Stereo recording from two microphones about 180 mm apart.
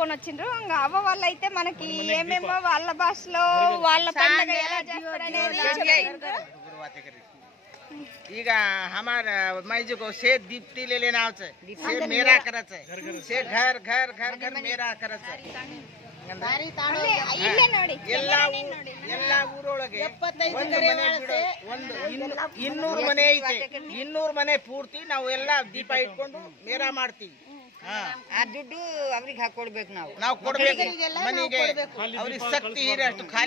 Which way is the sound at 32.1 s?
Centre (ahead or behind).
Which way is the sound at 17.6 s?
25° left (ahead or behind).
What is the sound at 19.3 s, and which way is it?
A man's voice, 10° left (ahead or behind).